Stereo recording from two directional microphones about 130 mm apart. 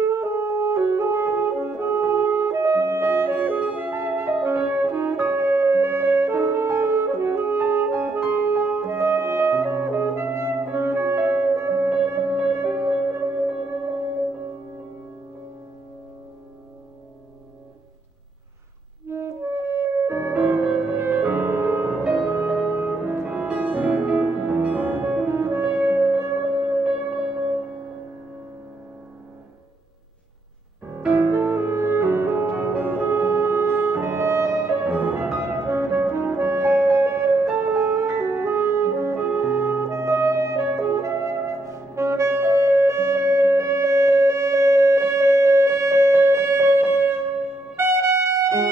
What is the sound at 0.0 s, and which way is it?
Music, 20° right (ahead or behind).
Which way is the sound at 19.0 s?
20° right (ahead or behind).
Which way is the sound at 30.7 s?
10° right (ahead or behind).